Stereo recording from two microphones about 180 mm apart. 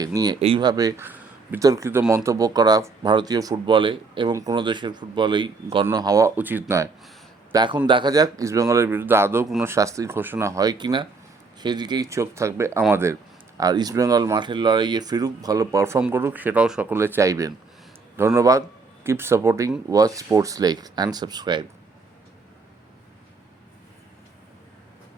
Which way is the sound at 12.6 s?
15° right (ahead or behind).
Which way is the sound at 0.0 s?
20° right (ahead or behind).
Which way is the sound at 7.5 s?
25° right (ahead or behind).